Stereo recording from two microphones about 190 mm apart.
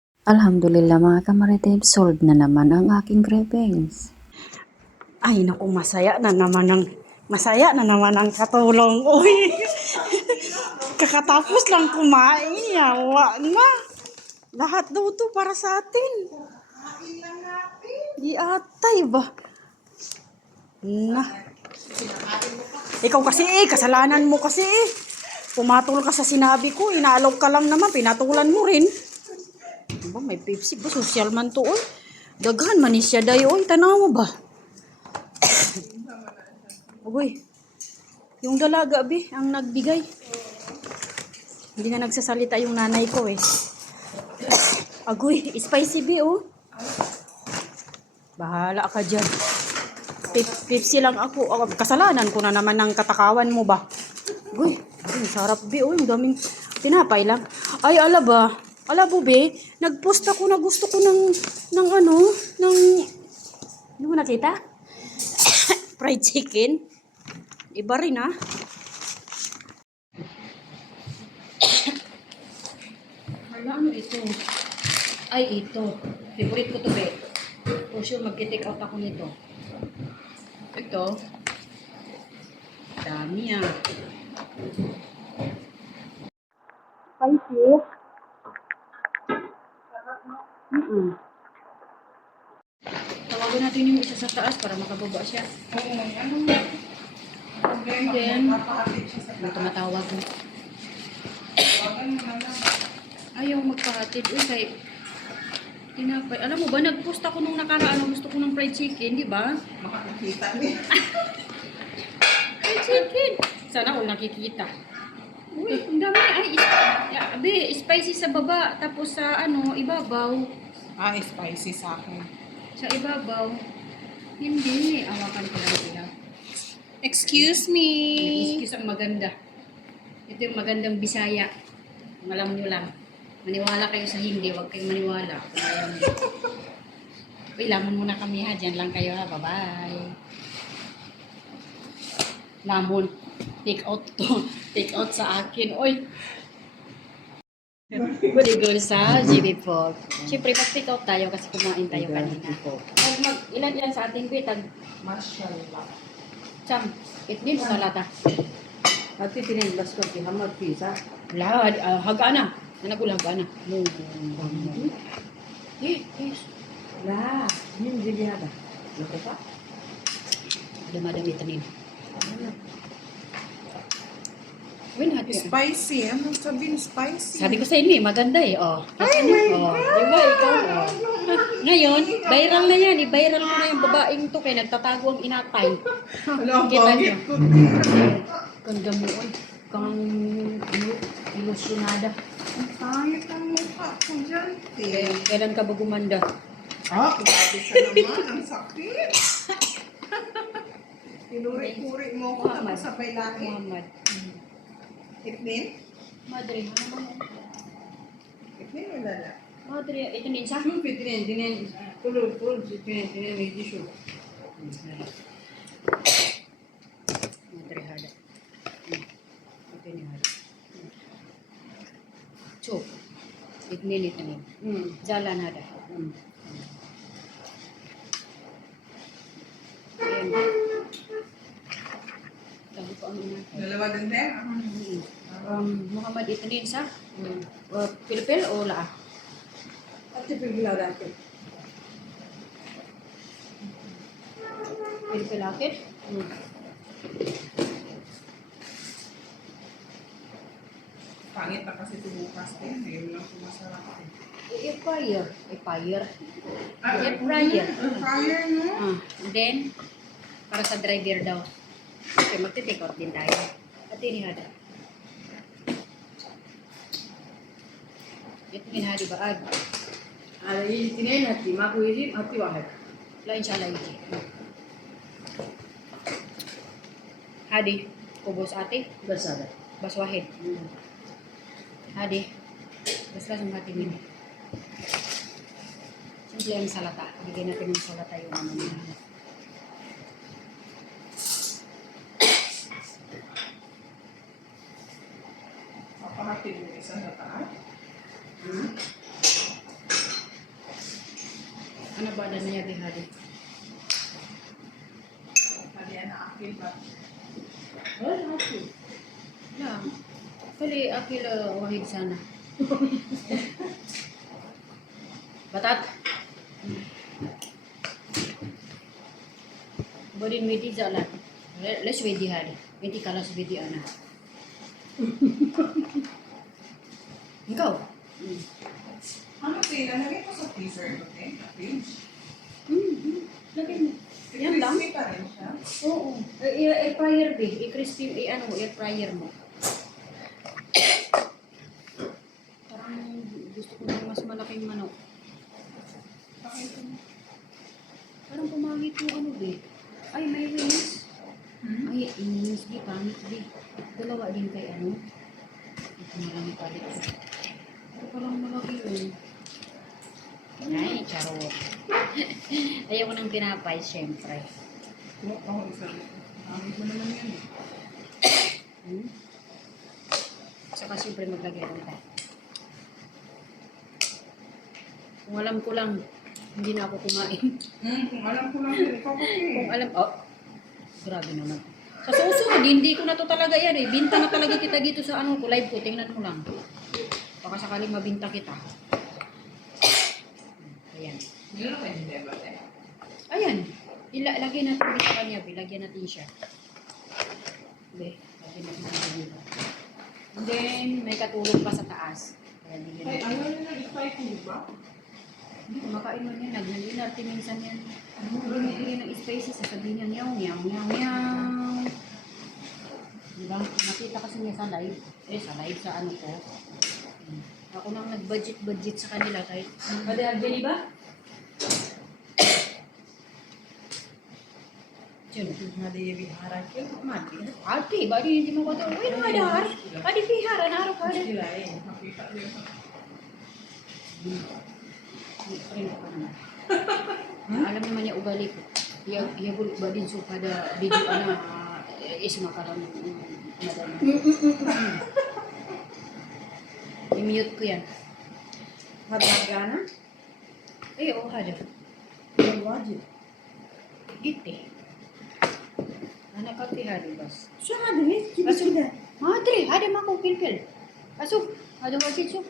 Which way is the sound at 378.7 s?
15° right (ahead or behind).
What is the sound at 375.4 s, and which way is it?
A woman's voice, 15° right (ahead or behind).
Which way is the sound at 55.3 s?
15° right (ahead or behind).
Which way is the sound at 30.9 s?
5° right (ahead or behind).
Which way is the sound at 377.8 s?
30° right (ahead or behind).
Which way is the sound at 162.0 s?
20° right (ahead or behind).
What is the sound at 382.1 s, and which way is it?
A woman's voice, 15° right (ahead or behind).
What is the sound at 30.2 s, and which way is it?
Speech, 15° right (ahead or behind).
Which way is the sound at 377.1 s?
5° left (ahead or behind).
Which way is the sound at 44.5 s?
15° right (ahead or behind).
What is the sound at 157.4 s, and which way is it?
A woman's voice, 15° right (ahead or behind).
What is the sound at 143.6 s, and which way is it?
Speech, 30° right (ahead or behind).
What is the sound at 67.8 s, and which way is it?
Speech, 5° left (ahead or behind).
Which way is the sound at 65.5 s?
Centre (ahead or behind).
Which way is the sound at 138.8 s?
30° right (ahead or behind).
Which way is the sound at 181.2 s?
25° right (ahead or behind).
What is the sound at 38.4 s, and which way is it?
Speech, 15° right (ahead or behind).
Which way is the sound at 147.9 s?
30° right (ahead or behind).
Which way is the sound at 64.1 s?
10° right (ahead or behind).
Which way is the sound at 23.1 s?
10° right (ahead or behind).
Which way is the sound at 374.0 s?
Centre (ahead or behind).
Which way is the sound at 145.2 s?
25° right (ahead or behind).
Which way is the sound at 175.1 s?
15° right (ahead or behind).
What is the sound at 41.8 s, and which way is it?
Speech, 15° right (ahead or behind).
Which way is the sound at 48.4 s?
10° right (ahead or behind).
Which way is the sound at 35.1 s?
10° right (ahead or behind).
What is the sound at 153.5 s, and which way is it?
A woman's voice, 15° right (ahead or behind).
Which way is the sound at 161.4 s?
20° right (ahead or behind).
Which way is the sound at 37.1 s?
10° right (ahead or behind).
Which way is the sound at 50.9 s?
15° right (ahead or behind).